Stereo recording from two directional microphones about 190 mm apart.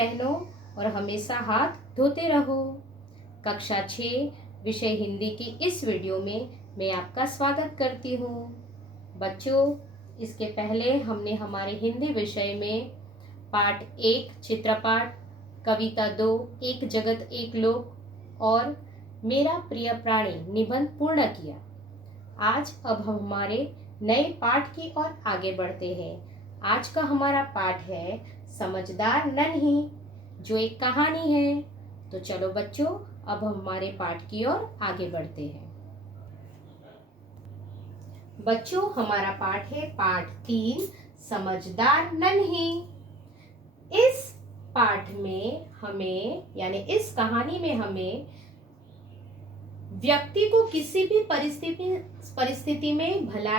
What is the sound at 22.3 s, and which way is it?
A woman's voice, 25° left (ahead or behind).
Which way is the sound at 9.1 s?
25° left (ahead or behind).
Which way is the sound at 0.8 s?
25° left (ahead or behind).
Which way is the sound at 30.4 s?
25° left (ahead or behind).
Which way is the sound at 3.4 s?
25° left (ahead or behind).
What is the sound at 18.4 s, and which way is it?
A woman's voice, 25° left (ahead or behind).